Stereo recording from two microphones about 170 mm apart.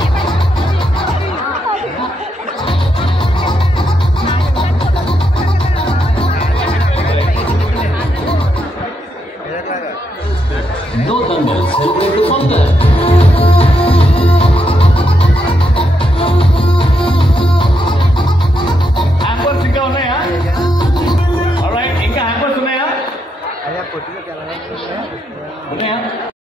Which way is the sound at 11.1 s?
35° left (ahead or behind).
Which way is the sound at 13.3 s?
35° left (ahead or behind).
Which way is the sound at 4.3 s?
30° left (ahead or behind).